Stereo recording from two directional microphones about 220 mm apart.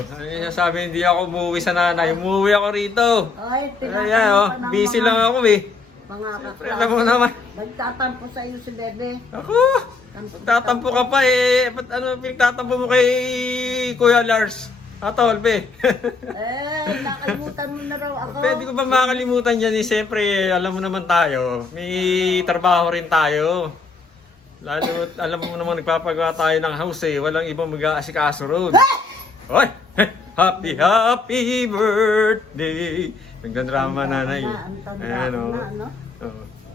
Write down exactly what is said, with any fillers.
Ano yung sasabi, hindi ako umuwi sa nanay. Umuwi ako rito. Ay, ayan, oh, busy lang ako eh. Mga kaklase, mo naman. Nagtatampo sa iyo si Bebe. Ako? Tatampo ka pa eh. Ba't ano pinagtatampo mo kay Kuya Lars? Atol, be. Eh, nakalimutan mo na raw ako. Pwede ko ba makalimutan yan eh. Siyempre, alam mo naman tayo. May trabaho rin tayo. Lalo, alam mo naman, nagpapagawa tayo ng house eh. Walang ibang mag-aasikaso roon. Hoy! Happy, happy birthday! Nagdadrama nanay. Ayan o.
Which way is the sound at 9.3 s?
5° left (ahead or behind).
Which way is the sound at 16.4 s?
20° right (ahead or behind).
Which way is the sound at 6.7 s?
Centre (ahead or behind).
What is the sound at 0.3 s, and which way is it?
Speech, 5° left (ahead or behind).